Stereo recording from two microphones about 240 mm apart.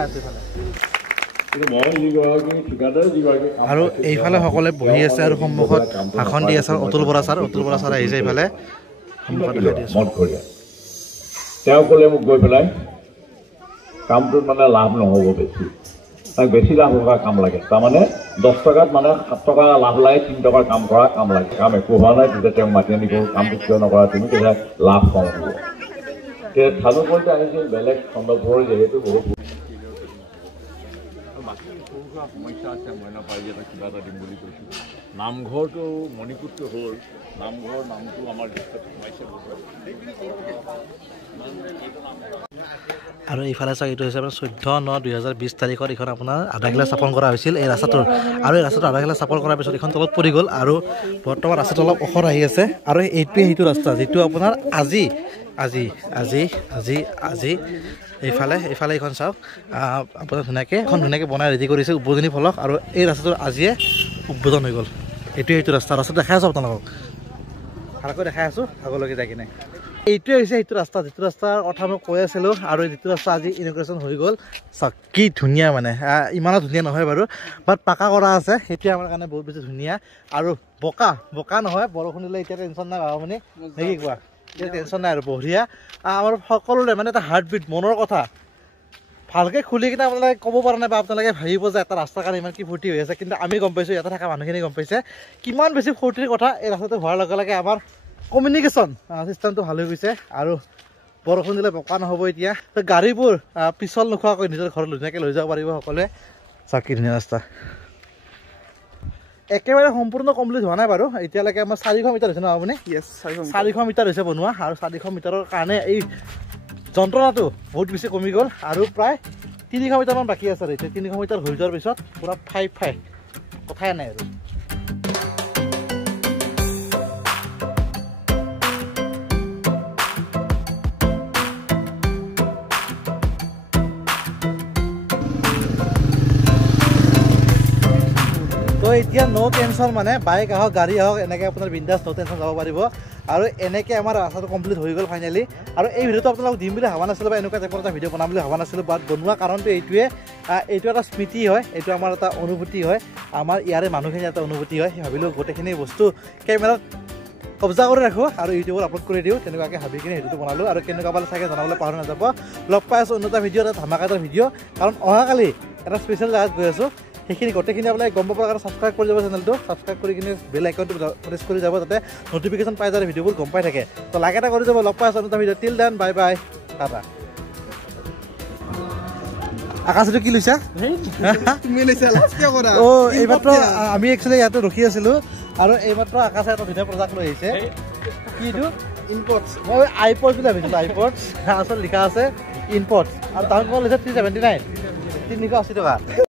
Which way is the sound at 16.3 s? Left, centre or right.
Centre.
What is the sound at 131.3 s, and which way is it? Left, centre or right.
Music, centre.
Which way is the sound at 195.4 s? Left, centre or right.
Centre.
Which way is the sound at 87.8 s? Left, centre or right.
Centre.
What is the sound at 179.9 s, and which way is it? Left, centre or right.
Speech, centre.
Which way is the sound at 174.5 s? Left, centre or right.
Centre.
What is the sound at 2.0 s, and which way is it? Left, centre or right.
A man's voice, left.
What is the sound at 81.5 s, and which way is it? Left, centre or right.
Speech, centre.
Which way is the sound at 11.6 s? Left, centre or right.
Centre.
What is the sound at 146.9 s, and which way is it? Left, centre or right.
Speech, centre.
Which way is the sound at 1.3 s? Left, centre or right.
Left.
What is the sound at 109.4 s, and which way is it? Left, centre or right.
A man's voice, centre.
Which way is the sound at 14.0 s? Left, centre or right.
Centre.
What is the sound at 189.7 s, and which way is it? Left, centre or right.
Speech, centre.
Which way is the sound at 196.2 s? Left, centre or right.
Right.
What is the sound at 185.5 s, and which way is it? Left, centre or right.
Speech, right.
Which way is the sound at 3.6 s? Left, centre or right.
Centre.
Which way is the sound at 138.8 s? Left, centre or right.
Centre.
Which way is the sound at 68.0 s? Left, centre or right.
Centre.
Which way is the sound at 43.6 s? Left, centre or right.
Centre.